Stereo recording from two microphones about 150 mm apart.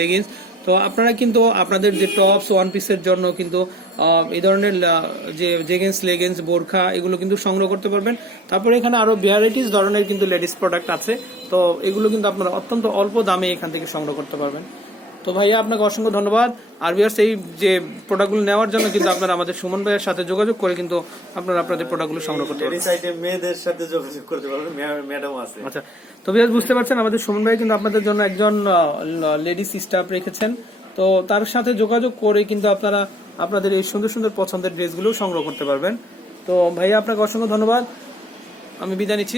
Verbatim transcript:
Leggings. তো আপনারা কিন্তু আপনাদের যে টপস ওয়ান পিসের জন্য কিন্তু এই ধরনের যে জেগিংস লেগিংস বোরখা এগুলো কিন্তু সংগ্রহ করতে পারবেন। তারপরে এখানে আরো ভ্যারাইটিস ধরনের কিন্তু লেডিস প্রোডাক্ট আছে, তো এগুলো কিন্তু আপনারা অত্যন্ত অল্প দামে এখান থেকে সংগ্রহ করতে পারবেন। তো ভাইয়া আপনাকে অসংখ্য ধন্যবাদ। আর ভিউয়ার্স এই যে প্রোডাক্টগুলো নেওয়ার জন্য কিন্তু আপনারা আমাদের সুমন ভাইয়ের সাথে যোগাযোগ করে কিন্তু আপনারা আপনাদের প্রোডাক্টগুলো সংগ্রহ করতে পারবেন। মেয়েদের সাথে যোগাযোগ করতে পারবেন, ম্যাডাম আছে। আচ্ছা, তো ভিউয়ার্স বুঝতে পারছেন আমাদের সুমন ভাই কিন্তু আপনাদের জন্য একজন লেডিস স্টাফ রেখেছেন, তো তার সাথে যোগাযোগ করে কিন্তু আপনারা আপনাদের এই সুন্দর সুন্দর পছন্দের ড্রেসগুলো সংগ্রহ করতে পারবেন। তো ভাইয়া আপনাকে অসংখ্য ধন্যবাদ, আমি বিদায় নিচ্ছি।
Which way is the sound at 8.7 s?
35° right (ahead or behind).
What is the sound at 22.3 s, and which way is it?
A man's voice, 15° right (ahead or behind).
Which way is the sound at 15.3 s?
35° left (ahead or behind).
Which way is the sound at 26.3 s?
10° left (ahead or behind).